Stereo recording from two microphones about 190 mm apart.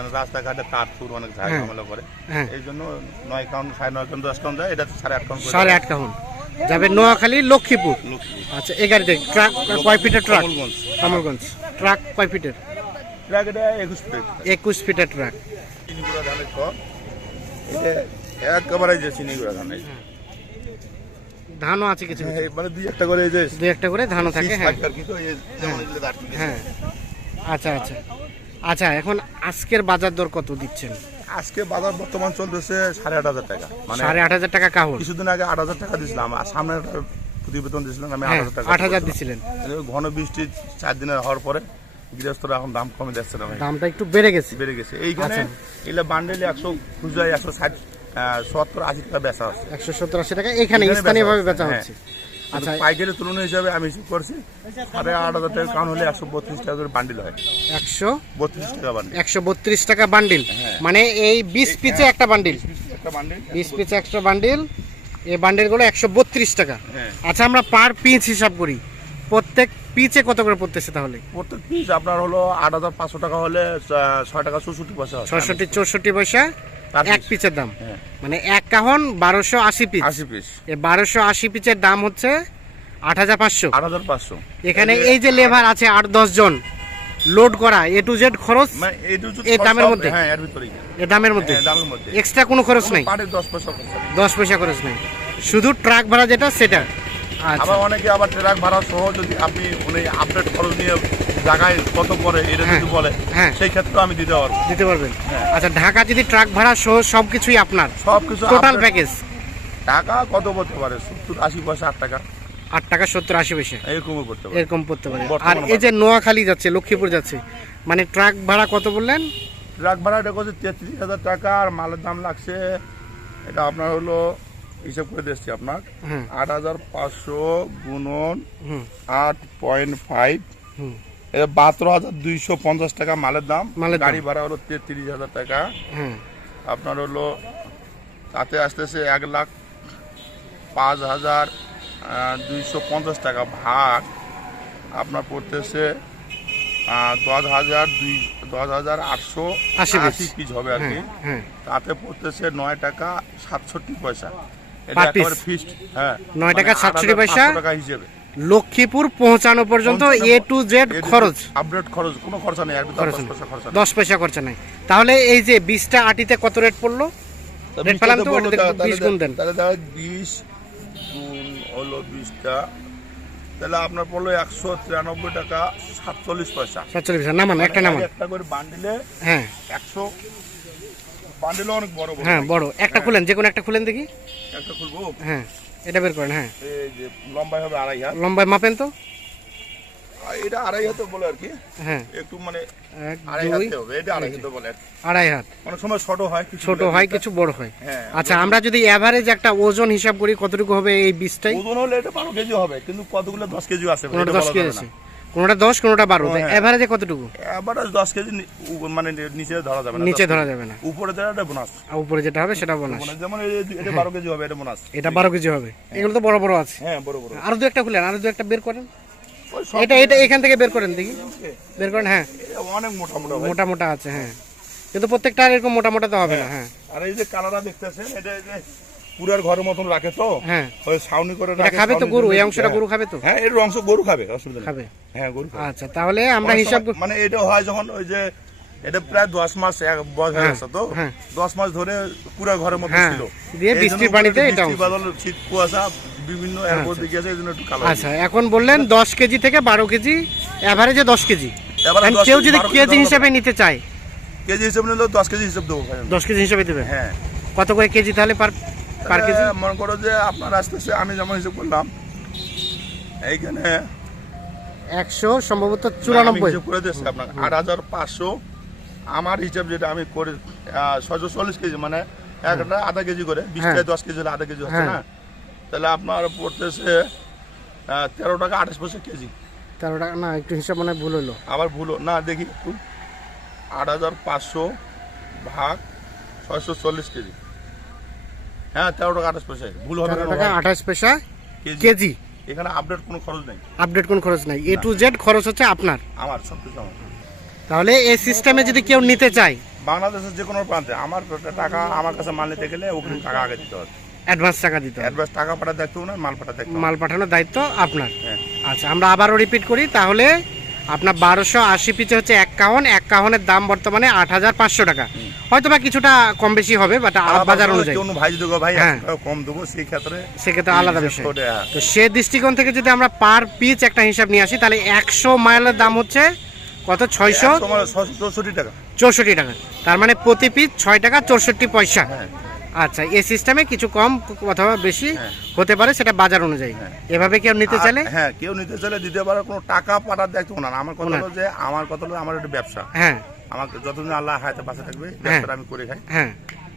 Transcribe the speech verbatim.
রাস্তাঘাটে তার তুর অনেক ঝামেলা করে, এই জন্য নয় কাউন্ট সাড়ে নয় কাউন্ট দশ কাউন্ট যায়, এটা সাড়ে আট কাউন্ট সাড়ে আট কাউন্ট যাবে নোয়াখালী লক্ষ্মীপুর। আচ্ছা, এই গাড়িতে ট্রাক কয় ফিটের ট্রাক? কামলগঞ্জ ট্রাক কয় ফিটের? ট্রাক এটা একুশ ফিটের একুশ ফিটের ট্রাক। চিনিগুড়া ধানের কম একেবারে যে চিনিগুড়া ধান, ধানও আছে কিছু মানে দুই একটা করে দুই একটা করে ধানও থাকে। হ্যাঁ হ্যাঁ আচ্ছা আচ্ছা আচ্ছা এখন আজকের বাজার দর কত দিচ্ছেন? আজকে বাজার বর্তমান চলতেছে সাড়ে আট হাজার টাকা, মানে সাড়ে আট হাজার টাকা কাহন। কিছুদিন আগে আট হাজার টাকা দিয়েছিলাম, আর সামনে প্রতিবেদন দিয়েছিলাম আমি আট হাজার টাকা আট হাজার দিয়েছিলেন। ঘন বৃষ্টি চার দিনের হওয়ার পরে গৃহস্থরা এখন দাম কমে যাচ্ছে না, দামটা একটু বেড়ে গেছে বেড়ে গেছে এইখানে এগুলো বান্ডেলে একশো খুচরা একশো ষাট সত্তর আশি টাকা বেচা হচ্ছে, একশো সত্তর আশি টাকা এখানে স্থানীয়ভাবে বেচা হচ্ছে। আচ্ছা, পাইকারি তুলনা হিসাবে আমি করছি সাড়ে আট হাজার টাকা কারণ হলে একশো বত্রিশ টাকা করে বান্ডিল হয়, একশো বত্রিশ টাকা বান্ডিল একশো বত্রিশ টাকা বান্ডিল, মানে এই বিশ পিসে একটা বান্ডিল একটা বান্ডিল বিশ পিসে একটা বান্ডিল, এই বান্ডিলগুলো একশো বত্রিশ টাকা। আচ্ছা, আমরা পার পিস হিসাব করি, প্রত্যেক পিচে কত করে পড়তেছে? তাহলে প্রত্যেক পিস আপনার হলো আট হাজার পাঁচশো টাকা হলে ছয় টাকা চৌষট্টি পয়সা, ছয়ষট্টি চৌষট্টি পয়সা এক পিচের দাম, মানে এক কাহন বারোশো আশি পিস আশি পিস এই বারোশো আশি পিচের দাম হচ্ছে আট হাজার পাঁচশো আট হাজার পাঁচশো। এখানে এই যে লেবার আছে আট দশ জন লোড করা, এ টু জেড খরচ এই দামের মধ্যে, এই দামের মধ্যে এক্সট্রা কোনো খরচ নেই, দশ পয়সা খরচ নেই, শুধু ট্রাক ভাড়া যেটা সেটা। আবার অনেকে আবার ট্রাক ভাড়া সহ যদি আপনি আপডেট খরচ নিয়ে জায়গায় কত পরে এটা যদি বলে সেই ক্ষেত্রে আমি দিতে পারবো, দিতে পারবেন। আচ্ছা, ঢাকা যদি ট্রাক ভাড়া সহ সবকিছুই আপনার সবকিছু টোটাল প্যাকেজ টাকা কত পড়তে পারে? সত্তর আশি পয়সা আট টাকা আট টাকা সত্তর আশি পয়সা এরকম পড়তে পারে, এরকম পড়তে পারে। আর এই যে নোয়াখালী যাচ্ছে লক্ষ্মীপুর যাচ্ছে, মানে ট্রাক ভাড়া কত বললেন? ট্রাক ভাড়াটা কত? তেত্রিশ হাজার টাকা, আর মালের দাম লাগছে এটা আপনার হলো হিসাব করে দিচ্ছি আপনার আট হাজার পাঁচশো গুণন আট পয়েন্ট ফাইভ বাহাত্তর হাজার দুইশো পঞ্চাশ টাকা মালের দাম। গাড়ি ভাড়া হলো তেত্রিশ হাজার টাকা, আপনার হলো তাতে আসতেছে এক লাখ পাঁচ হাজার দুইশো পঞ্চাশ টাকা ভাগ আপনার পড়তেছে দশ হাজার দুই দশ হাজার আটশো আশি পিস হবে আর কি, তাতে পড়তেছে নয় টাকা সাতষট্টি পয়সা, এটা একেবারে ফিক্সড। হ্যাঁ, নয় টাকা সাতষট্টি পয়সা টাকা হিসেবে লক্ষ্মীপুর পৌঁছানো পর্যন্ত এ টু জেড খরচ, আপডেট খরচ কোনো খরচা নেই, দশ পয়সা খরচা নেই। তাহলে এই যে বিশটা আটিতে কত রেট পড়লো? রেট পেলাম তো বিশ গুণ দেন, তাহলে বিশ গুণ হলো বিশটা, তাহলে আপনার পড়লো একশো তিরানব্বই টাকা সাতচল্লিশ পয়সা সাতচল্লিশ পয়সা নামান একটা নামান একটা করে বান্ডিলে। হ্যাঁ, একশো বান্ডিল অনেক বড় বড়। হ্যাঁ, বড় একটা খুলেন, যে কোনো একটা খুলেন দেখি, একটা খুলবো। হ্যাঁ, এটা বের করেন। হ্যাঁ, এই যে লম্বাই হবে আড়াই হাত, লম্বাই মাপেন তো। এটা আড়াই হাতে বলে আর কি, হ্যাঁ একটু মানে আড়াই হাতে হবে, এটা আড়াই হাতে বলে, আড়াই হাত। অনেক সময় ছোট হয়, ছোট হয়, কিছু বড় হয়। হ্যাঁ, আচ্ছা আমরা যদি এভারেজ একটা ওজন হিসাব করি কতটুকু হবে এই বীজটাই? ওজন হলে এটা বারো কেজি হবে, কিন্তু কতগুলো দশ কেজি আছে, কোনটা দশ কেজি আছে, কোনটা দশ, কোনটা বারো। এভারেজে কতটুকু? এভারেজ দশ কেজি মানে নিচে ধরা যাবে না, নিচে ধরা যাবে না, উপরে যেটা বোনাস, আর উপরে যেটা হবে সেটা বোনাস। যেমন এটা বারো কেজি হবে, এটা বোনাস, এটা বারো কেজি হবে। এগুলো তো বড় বড় আছে। হ্যাঁ বড় বড়। আর দু একটা খুলেন, আর দু একটা বের করেন, এটা এটা এখান থেকে বের করেন দেখি, বের করেন। হ্যাঁ অনেক মোটা মোটা মোটা মোটা আছে। হ্যাঁ কিন্তু প্রত্যেকটা এরকম মোটা মোটা তো হবে না। হ্যাঁ আর এই যে কালারটা দেখতেছেন, এটা এই যে পুরার ঘরের মতন রাখে তো। হ্যাঁ ওই ছাউনি করে রাখে। খাবে তো গরু, এই অংশটা গরু খাবে তো? হ্যাঁ এর অংশ গরু খাবে, অসুবিধা নেই, খাবে। হ্যাঁ গরু খাবে। আচ্ছা তাহলে আমরা হিসাব মানে এটা হয় যখন ওই যে এটা প্রায় দশ মাস বয়স হয়ে গেছে তো, দশ মাস ধরে পুরা ঘরের মতো ছিল, দিয়ে বৃষ্টির পানিতে এটা বাদল শীত কুয়াশা বিভিন্ন এরপর দিকে আছে, এজন্য একটু কালো। আচ্ছা এখন বললেন দশ কেজি থেকে বারো কেজি, এভারেজে দশ কেজি। কেউ যদি কেজি হিসাবে নিতে চায়, কেজি হিসাবে নিলে দশ কেজি হিসাব দেবো, দশ কেজি হিসাবে দেবে। হ্যাঁ কত করে কেজি তাহলে পার পার কেজি? মনে করো যে আপনার আসতেছে, আমি যেমন হিসাব করলাম এইখানে একশো সম্ভবত চুরানব্বই করে দিচ্ছে আপনার আট হাজার পাঁচশো। আমার হিসাব যেটা আমি করে ছয়শো চল্লিশ কেজি মানে একটা আধা কেজি করে, বিশটায় দশ কেজি হলে আধা কেজি হচ্ছে না, তাহলে আপনার পড়তেছে তেরো টাকা আঠাশ পয়সা কেজি। তেরো টাকা না, একটু হিসাব মানে ভুল হলো, আবার ভুল না দেখি একটু, আট হাজার পাঁচশো ভাগ ছয়শো চল্লিশ কেজি, হ্যাঁ তেরো টাকা আঠাশ পয়সা ভুল হবে, তেরো টাকা আঠাশ পয়সা কেজি। এখানে আপডেট কোনো খরচ নাই, আপডেট কোনো খরচ নাই, এ টু জেড খরচ হচ্ছে আপনার, আমার সব কিছু আমার। তাহলে এই সিস্টেমে যদি কেউ নিতে চায় বাংলাদেশের যে কোনো প্রান্তে, আমার টাকা আমার কাছে মাল নিতে গেলে অগ্রিম টাকা আগে দিতে হবে, অ্যাডভান্স টাকা দিতে হবে, অ্যাডভান্স টাকা পাঠানোর দায়িত্ব না, মাল পাঠানোর দায়িত্ব, মাল পাঠানোর দায়িত্ব আপনার। আচ্ছা আমরা আবারও রিপিট করি, তাহলে আপনার বারোশো আশি পিচে হচ্ছে এক কাহন, এক কাহনের দাম বর্তমানে আট হাজার পাঁচশো টাকা, হয়তো বা কিছুটা কম বেশি হবে, বাট বাজার অনুযায়ী ভাই দেবো ভাই কম দেবো, সেই ক্ষেত্রে সেক্ষেত্রে আলাদা বিষয়। তো সে দৃষ্টিকোণ থেকে যদি আমরা পার পিচ একটা হিসাব নিয়ে আসি, তাহলে একশো মাইলের দাম হচ্ছে কত? ছয়শো চৌষট্টি টাকা, চৌষট্টি টাকা, তার মানে প্রতি পিচ ছয় টাকা চৌষট্টি পয়সা। আচ্ছা এই সিস্টেমে কিছু কম অথবা বেশি হতে পারে, সেটা বাজার অনুযায়ী। এভাবে কেউ নিতে চাইলে, হ্যাঁ কেউ নিতে চাইলে দিতে পারে, কোনো টাকা পাঠার দায়িত্ব না। আমার কথা হলো যে আমার কথা হলো আমার একটা ব্যবসা, হ্যাঁ আমাকে যতদিন আল্লাহ হায়াতে বাঁচা থাকবে ব্যবসাটা আমি করে খাই। হ্যাঁ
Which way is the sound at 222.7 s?
15° left (ahead or behind).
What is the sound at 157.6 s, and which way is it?
Speech, 20° left (ahead or behind).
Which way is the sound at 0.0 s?
15° left (ahead or behind).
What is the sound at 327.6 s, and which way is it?
Speech, 20° left (ahead or behind).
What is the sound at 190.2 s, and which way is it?
Speech, centre (ahead or behind).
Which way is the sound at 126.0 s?
Centre (ahead or behind).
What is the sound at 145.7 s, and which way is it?
Speech, 20° left (ahead or behind).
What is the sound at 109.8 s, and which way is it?
Speech, 15° left (ahead or behind).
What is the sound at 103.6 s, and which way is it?
Speech, 25° left (ahead or behind).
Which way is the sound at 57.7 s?
5° right (ahead or behind).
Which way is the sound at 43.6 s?
5° right (ahead or behind).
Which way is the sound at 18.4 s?
20° left (ahead or behind).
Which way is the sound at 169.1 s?
5° right (ahead or behind).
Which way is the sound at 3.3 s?
15° left (ahead or behind).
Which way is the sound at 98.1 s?
20° left (ahead or behind).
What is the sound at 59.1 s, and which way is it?
Speech, 5° right (ahead or behind).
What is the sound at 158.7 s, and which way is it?
Speech, centre (ahead or behind).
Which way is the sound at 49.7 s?
5° right (ahead or behind).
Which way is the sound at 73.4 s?
30° left (ahead or behind).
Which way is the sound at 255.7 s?
5° left (ahead or behind).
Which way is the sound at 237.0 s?
45° left (ahead or behind).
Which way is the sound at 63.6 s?
5° right (ahead or behind).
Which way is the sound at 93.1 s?
15° left (ahead or behind).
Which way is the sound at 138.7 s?
25° left (ahead or behind).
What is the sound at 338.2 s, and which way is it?
Speech, 15° left (ahead or behind).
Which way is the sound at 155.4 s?
25° left (ahead or behind).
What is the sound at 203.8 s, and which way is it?
Speech, 10° right (ahead or behind).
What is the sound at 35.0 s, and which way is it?
Speech, 15° left (ahead or behind).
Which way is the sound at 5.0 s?
10° left (ahead or behind).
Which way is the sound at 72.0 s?
15° left (ahead or behind).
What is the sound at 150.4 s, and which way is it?
Speech, 20° left (ahead or behind).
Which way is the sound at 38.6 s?
Centre (ahead or behind).